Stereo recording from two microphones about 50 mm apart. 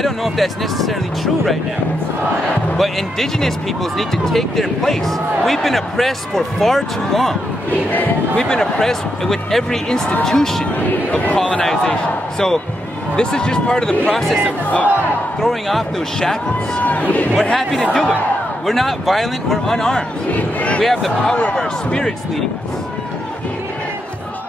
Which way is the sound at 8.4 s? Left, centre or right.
Centre.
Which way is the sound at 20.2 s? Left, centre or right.
Left.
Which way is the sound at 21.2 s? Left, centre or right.
Left.